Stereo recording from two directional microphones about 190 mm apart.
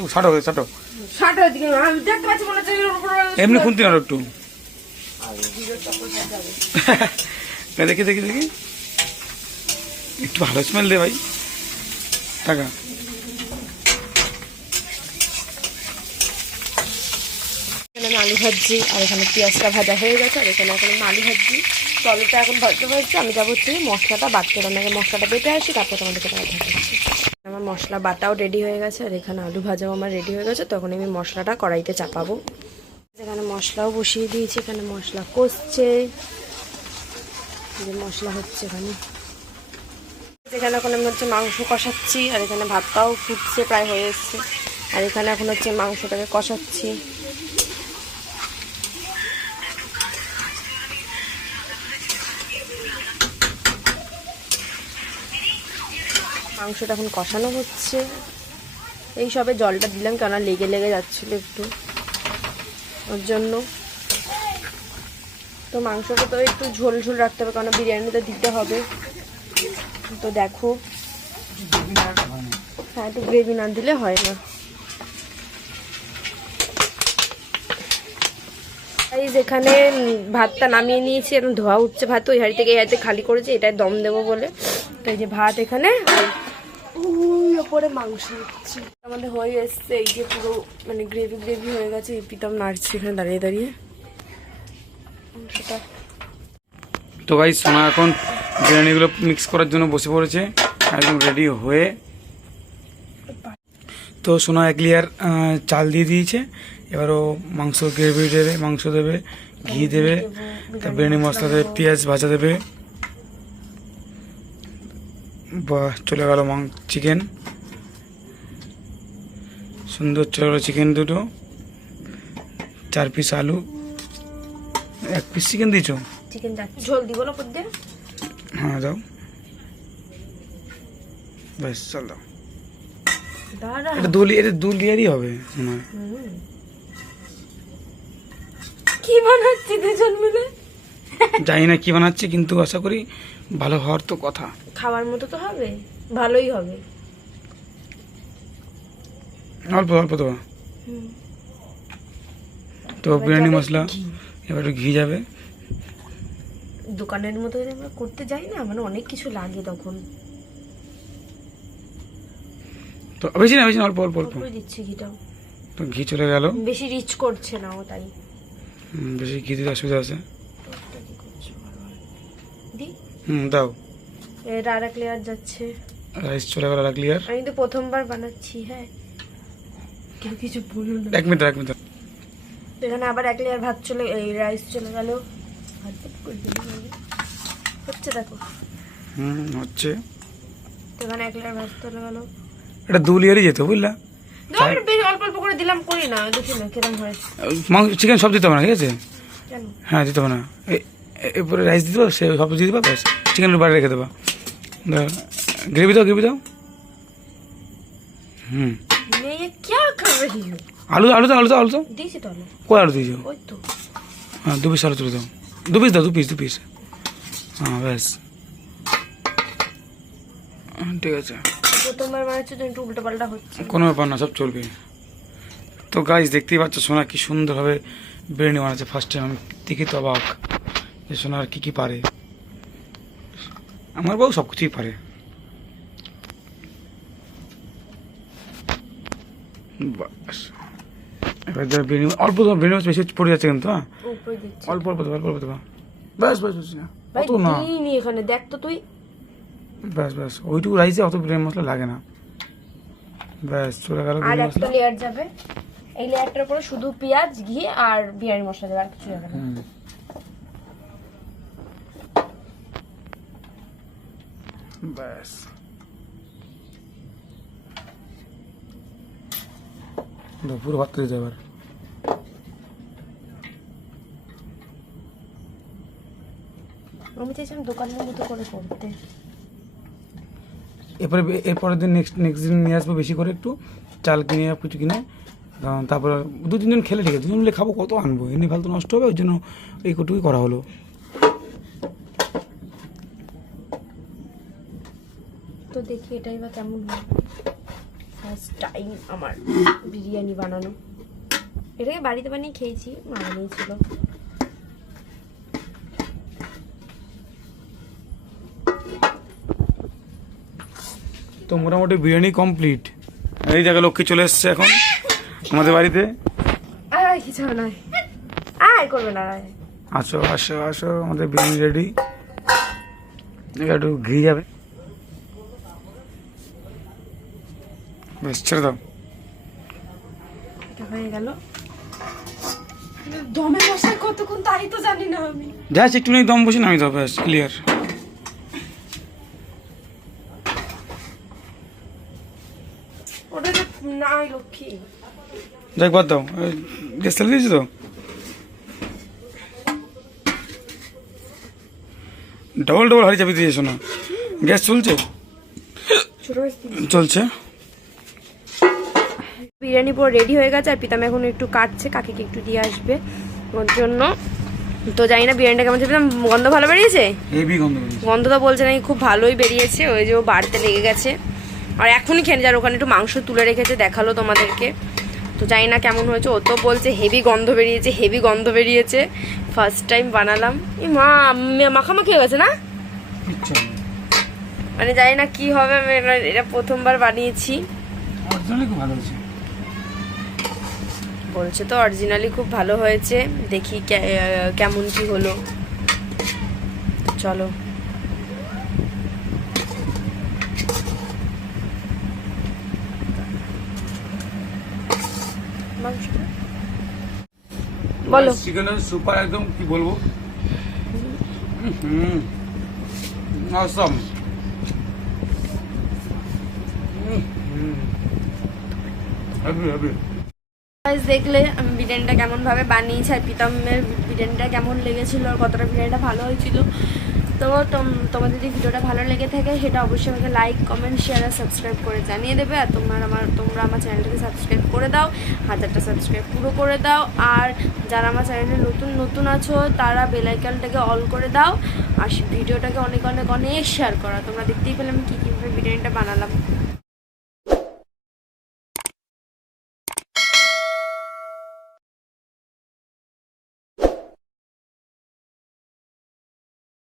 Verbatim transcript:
ছাটো ছাটো ছাটো দিকে আমি দেখতে পাচ্ছি মনে হচ্ছে এমনি খুনতি না একটু দেখি দেখি দেখি একটু ভালো স্মেল দে ভাই টাকা এখানে আলু ভাজি আর এখানে পেঁয়াজটা ভাজা হয়ে গেছে আর এখানে এখন আলু ভাজি টমেটো এখন ভাজতে ভাজতে আমি যাবো হচ্ছে মশলাটা বাটতে রান্নাকে মশলাটা বেটে আসি তারপর তোমাদের সাথে কথা বলছি আমার মশলা বাটাও রেডি হয়ে গেছে আর এখানে আলু ভাজাও আমার রেডি হয়ে গেছে তখন আমি মশলাটা কড়াইতে চাপাবো এখানে মশলাও বসিয়ে দিয়েছি এখানে মশলা কষছে যে মশলা হচ্ছে এখানে এখানে এখন আমি হচ্ছে মাংস কষাচ্ছি আর এখানে ভাতটাও ফুটছে প্রায় হয়ে এসছে আর এখানে এখন হচ্ছে মাংসটাকে কষাচ্ছি মাংসটা এখন কষানো হচ্ছে এই সবে জলটা দিলাম কেন লেগে লেগে যাচ্ছিলো একটু ওর জন্য তো মাংসটা তো একটু ঝোল ঝোল রাখতে হবে কারণ বিরিয়ানিতে দিতে হবে তো দেখো হ্যাঁ একটু গ্রেভি না দিলে হয় না যেখানে ভাতটা নামিয়ে নিয়েছি এখন ধোয়া উঠছে ভাত ওই হাঁড়ি থেকে এই হাঁড়িতে খালি করেছি এটাই দম দেবো বলে তো এই যে ভাত এখানে ওপরে মাংস হচ্ছে আমাদের হয়ে এসছে এই যে পুরো মানে গ্রেভি গ্রেভি হয়ে গেছে প্রীতম নাড়ছে এখানে দাঁড়িয়ে দাঁড়িয়ে সেটা তো ভাই সোনা এখন বিরিয়ানিগুলো মিক্স করার জন্য বসে পড়েছে একদম রেডি হয়ে তো সোনা এক লেয়ার চাল দিয়ে দিয়েছে এবারও মাংস গ্রেভি দেবে মাংস দেবে ঘি দেবে তার বিরিয়ানি মশলা দেবে পেঁয়াজ ভাজা দেবে বা চলে গেল চিকেন সুন্দর চলে গেল চিকেন দুটো চার পিস আলু এক পিস চিকেন দিয়েছো চিকেন ঝোল দিব না পড়তে হ্যাঁ দাও বেশ চল দাও এটা দুলি এটা দুলিয়ারই হবে মনে হয় কি বানাচ্ছি দুজন মিলে জানি না কি বানাচ্ছি কিন্তু আশা করি ভালো হওয়ার তো কথা খাওয়ার মতো তো হবে ভালোই হবে অল্প অল্প তো তো বিরিয়ানি মশলা এবার ঘি যাবে দোকানের মতো আমরা করতে যাই না মানে অনেক কিছু লাগে তখন তো বেশি না বেশি অল্প অল্প অল্প দিচ্ছি ঘিটাও তো ঘি চলে গেল বেশি রিচ করছে না ও তাই বেশি ঘি দিতে অসুবিধা আছে হুম দাও এর আর এক লেয়ার যাচ্ছে রাইস চলে গেল আর এক লেয়ার আমি তো প্রথমবার বানাচ্ছি হ্যাঁ কেউ কিছু বলো না এক মিনিট এক মিনিট এখানে আবার এক লেয়ার ভাত চলে এই রাইস চলে গেল ভাত করে দিলাম হচ্ছে দেখো হুম হচ্ছে এখানে এক লেয়ার ভাত চলে গেল এটা দু লেয়ারই যেত বুঝলা অল্প অল্প করে দিলাম করি না দেখি না কিরকম হয় মাংস চিকেন সব দিতে হবে না ঠিক আছে কেন হ্যাঁ দিতে হবে না এরপরে রাইস দিতে পারো সে সব দিয়ে দিবা ব্যাস চিকেনের বাইরে রেখে দেবা গ্রেভি দাও গ্রেভি দাও হুম আলু আলু দাও আলু দাও আলু দাও দিয়েছি তো আলু কই আলু দিয়েছো ওই তো হ্যাঁ দু পিস আলু তুলে দাও দু পিস দাও দু পিস দু পিস হ্যাঁ ব্যাস ঠিক আছে প্রথমবার বানাচ্ছি তো একটু উল্টো পাল্টা হচ্ছে কোনো ব্যাপার না সব চলবে তো গাইস দেখতেই পাচ্ছ সোনা কি সুন্দরভাবে বিরিয়ানি বানাচ্ছে ফার্স্ট টাইম আমি দেখি তো অবাক যে সোনা আর কী কী পারে আমার বউ সব কিছুই পারে বাস এবার ভেনিমাস অল্প ভেনিমাস বেশি পড়ে যাচ্ছে কিন্তু হ্যাঁ অল্প অল্প অল্প অল্প বাস বাস না অত না এখানে দেখ তো তুই বাস বাস ওইটুকু রাইসে অত গরম মশলা লাগে না বাস চলে গেল আর একটা লেয়ার যাবে এই লেয়ারটার উপরে শুধু পেঁয়াজ ঘি আর বিরিয়ানি মশলা দেব আর কিছু যাবে না বাস পুরো ভাত দিয়ে যাবে আমি চাইছিলাম দোকানের মতো করে করতে এরপরে এরপরের দিন নেক্সট নেক্সট দিন নিয়ে আসবো বেশি করে একটু চাল কিনে কিছু কিনে তারপরে দু তিনজন খেলে ঠিক আছে দুজন মিলে খাবো কত আনবো এমনি ফালতু নষ্ট হবে ওই জন্য এই কটুকুই করা হলো তো দেখি এটাই বা কেমন হয় ফার্স্ট টাইম আমার বিরিয়ানি বানানো এটাকে বাড়িতে বানিয়ে খেয়েছি মা বানিয়েছিল তো মোটামুটি বিরিয়ানি কমপ্লিট এই জায়গায় লক্ষ্মী চলে এসছে এখন আমাদের বাড়িতে কিছু নয় আয় করবে না আসো আসো আসো আমাদের বিরিয়ানি রেডি একটু ঘি যাবে বেশ ছেড়ে দাও এটা হয়ে গেল দমে বসে কতক্ষণ তাই তো জানি না আমি যাস একটু নেই দম বসে নামি দাও ব্যাস ক্লিয়ার ওটা না লক্ষ্মী দেখ বাদ দাও গ্যাস চালিয়ে দিয়েছি তো ডবল ডবল হাড়ি চাপি দিয়েছো না গ্যাস চলছে চলছে বিরিয়ানি পুরো রেডি হয়ে গেছে আর পিতাম এখন একটু কাটছে কাকিকে একটু দিয়ে আসবে ওর জন্য তো জানি না বিরিয়ানিটা কেমন পিতাম গন্ধ ভালো বেরিয়েছে হেভি গন্ধ গন্ধ তো বলছে নাকি খুব ভালোই বেরিয়েছে ওই যে ও বাড়তে লেগে গেছে আর এখনই খেয়ে যার ওখানে একটু মাংস তুলে রেখেছে দেখালো তোমাদেরকে তো জানি না কেমন হয়েছে ও তো বলছে হেভি গন্ধ বেরিয়েছে হেভি গন্ধ বেরিয়েছে ফার্স্ট টাইম বানালাম এই মা মাখামাখি হয়ে গেছে না মানে জানি না কি হবে আমি এটা প্রথমবার বানিয়েছি বলছে তো অরিজিনালি খুব ভালো হয়েছে দেখি কেমন কি হলো চলো বলো চিকেনের সুপার একদম কি বলবো হুম অসম দেখলে আমি বিরিয়ানিটা কেমন ভাবে বানিয়েছি আর পিতামের বিরিয়ানিটা কেমন লেগেছিল আর কতটা বিরিয়ানিটা ভালো হয়েছিল তো তোমাদের যদি ভিডিওটা ভালো লেগে থাকে সেটা অবশ্যই আমাকে লাইক কমেন্ট শেয়ার আর সাবস্ক্রাইব করে জানিয়ে দেবে আর তোমার আমার তোমরা আমার চ্যানেলটাকে সাবস্ক্রাইব করে দাও হাজারটা সাবস্ক্রাইব পুরো করে দাও আর যারা আমার চ্যানেলে নতুন নতুন আছো তারা বেল আইকনটাকে অল করে দাও আর ভিডিওটাকে অনেক অনেক অনেক শেয়ার করা তোমরা দেখতেই পেলে আমি কী কীভাবে বিরিয়ানিটা বানালাম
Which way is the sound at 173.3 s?
Centre (ahead or behind).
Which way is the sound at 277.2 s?
20° left (ahead or behind).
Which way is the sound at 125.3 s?
20° left (ahead or behind).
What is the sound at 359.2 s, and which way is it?
Speech, 10° left (ahead or behind).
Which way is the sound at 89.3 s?
5° right (ahead or behind).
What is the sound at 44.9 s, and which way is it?
Speech, centre (ahead or behind).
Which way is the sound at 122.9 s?
Centre (ahead or behind).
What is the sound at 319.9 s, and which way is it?
Speech, 10° left (ahead or behind).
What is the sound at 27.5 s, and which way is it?
Speech, 10° right (ahead or behind).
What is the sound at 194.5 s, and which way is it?
Speech, centre (ahead or behind).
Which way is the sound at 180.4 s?
Centre (ahead or behind).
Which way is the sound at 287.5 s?
45° left (ahead or behind).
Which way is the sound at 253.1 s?
10° left (ahead or behind).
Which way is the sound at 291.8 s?
25° left (ahead or behind).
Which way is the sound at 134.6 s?
30° left (ahead or behind).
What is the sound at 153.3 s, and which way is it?
Speech, centre (ahead or behind).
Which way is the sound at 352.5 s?
10° left (ahead or behind).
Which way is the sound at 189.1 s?
Centre (ahead or behind).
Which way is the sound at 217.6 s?
Centre (ahead or behind).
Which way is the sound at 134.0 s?
20° left (ahead or behind).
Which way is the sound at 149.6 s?
5° left (ahead or behind).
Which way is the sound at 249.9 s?
15° left (ahead or behind).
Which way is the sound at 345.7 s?
25° left (ahead or behind).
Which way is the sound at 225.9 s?
5° left (ahead or behind).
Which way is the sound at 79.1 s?
Centre (ahead or behind).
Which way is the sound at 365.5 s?
5° left (ahead or behind).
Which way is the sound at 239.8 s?
10° right (ahead or behind).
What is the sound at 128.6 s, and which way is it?
Speech, 15° left (ahead or behind).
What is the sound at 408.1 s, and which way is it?
Speech, centre (ahead or behind).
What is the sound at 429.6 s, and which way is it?
A woman's voice, centre (ahead or behind).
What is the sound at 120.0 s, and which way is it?
Speech, centre (ahead or behind).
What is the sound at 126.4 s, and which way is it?
Speech, 5° right (ahead or behind).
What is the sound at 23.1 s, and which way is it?
Speech, 10° right (ahead or behind).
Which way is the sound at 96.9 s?
10° left (ahead or behind).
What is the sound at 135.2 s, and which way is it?
Speech, 15° left (ahead or behind).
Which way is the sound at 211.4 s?
5° right (ahead or behind).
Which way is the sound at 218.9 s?
10° left (ahead or behind).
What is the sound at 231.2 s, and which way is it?
A woman's voice, 15° left (ahead or behind).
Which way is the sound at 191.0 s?
Centre (ahead or behind).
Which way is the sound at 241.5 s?
10° right (ahead or behind).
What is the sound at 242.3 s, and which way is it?
Speech, centre (ahead or behind).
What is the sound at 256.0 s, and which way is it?
A woman's voice, 35° left (ahead or behind).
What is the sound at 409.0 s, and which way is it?
A man's voice, 15° left (ahead or behind).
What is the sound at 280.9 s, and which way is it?
A man's voice, 20° left (ahead or behind).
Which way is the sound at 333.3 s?
20° left (ahead or behind).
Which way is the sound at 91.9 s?
Centre (ahead or behind).